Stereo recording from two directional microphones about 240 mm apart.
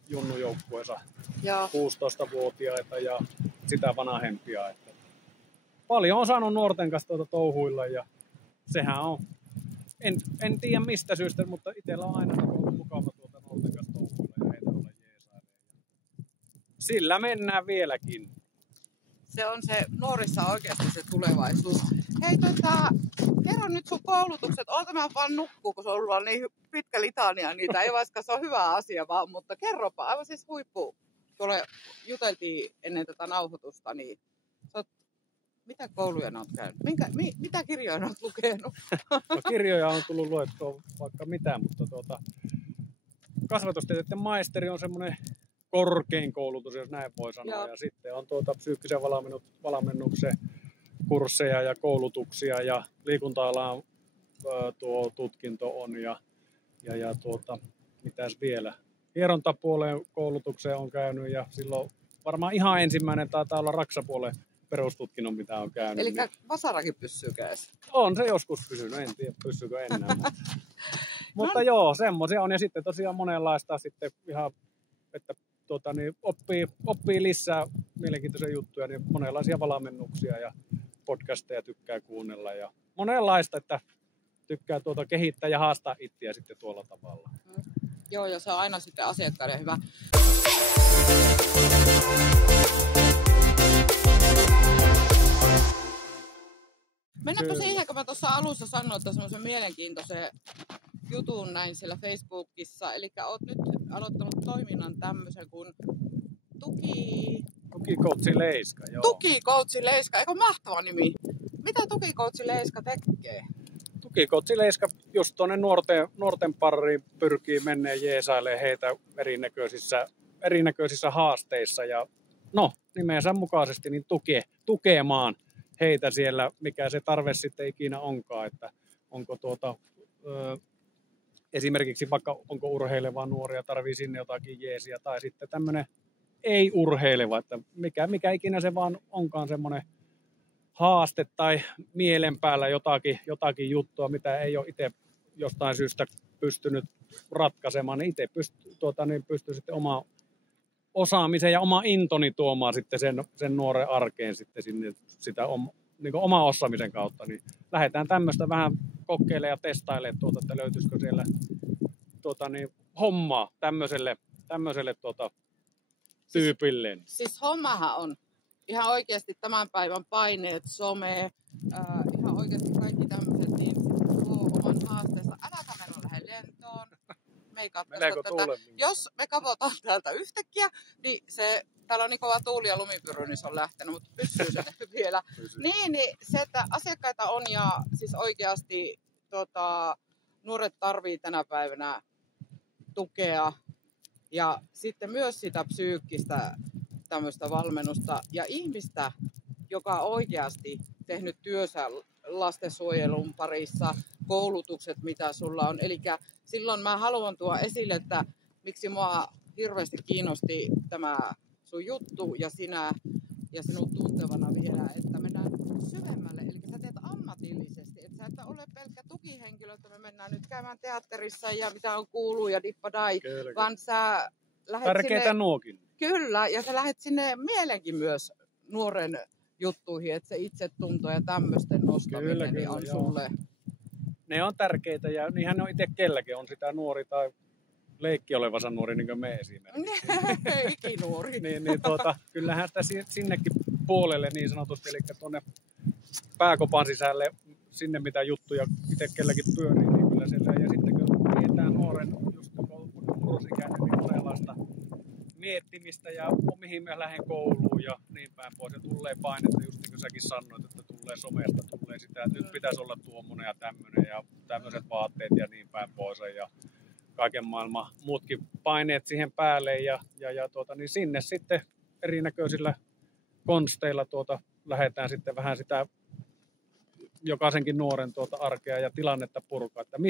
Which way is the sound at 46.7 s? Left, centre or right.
Centre.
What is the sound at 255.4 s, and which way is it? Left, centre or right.
Speech, centre.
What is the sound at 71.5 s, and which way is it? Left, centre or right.
Speech, centre.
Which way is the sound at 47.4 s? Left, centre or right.
Centre.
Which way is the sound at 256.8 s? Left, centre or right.
Centre.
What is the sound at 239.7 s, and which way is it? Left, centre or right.
Speech, centre.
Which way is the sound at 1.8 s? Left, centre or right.
Centre.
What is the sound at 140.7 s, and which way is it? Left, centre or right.
Speech, centre.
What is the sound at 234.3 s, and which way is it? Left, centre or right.
Speech, centre.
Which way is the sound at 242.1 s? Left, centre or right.
Centre.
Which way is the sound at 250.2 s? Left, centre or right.
Centre.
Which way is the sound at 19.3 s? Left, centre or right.
Centre.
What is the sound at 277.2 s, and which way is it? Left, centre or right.
Speech, centre.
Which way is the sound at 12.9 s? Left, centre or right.
Centre.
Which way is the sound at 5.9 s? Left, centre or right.
Centre.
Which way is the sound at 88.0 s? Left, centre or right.
Centre.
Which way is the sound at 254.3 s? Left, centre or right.
Centre.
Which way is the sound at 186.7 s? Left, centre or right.
Centre.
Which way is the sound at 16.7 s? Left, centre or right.
Centre.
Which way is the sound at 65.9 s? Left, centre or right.
Centre.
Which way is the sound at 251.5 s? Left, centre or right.
Centre.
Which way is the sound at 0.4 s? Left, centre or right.
Centre.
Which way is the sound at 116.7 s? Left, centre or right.
Centre.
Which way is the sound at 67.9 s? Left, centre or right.
Centre.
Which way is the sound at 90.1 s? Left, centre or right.
Centre.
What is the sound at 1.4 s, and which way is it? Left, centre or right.
Speech, centre.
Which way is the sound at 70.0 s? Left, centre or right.
Centre.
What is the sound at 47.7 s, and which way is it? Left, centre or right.
Speech, centre.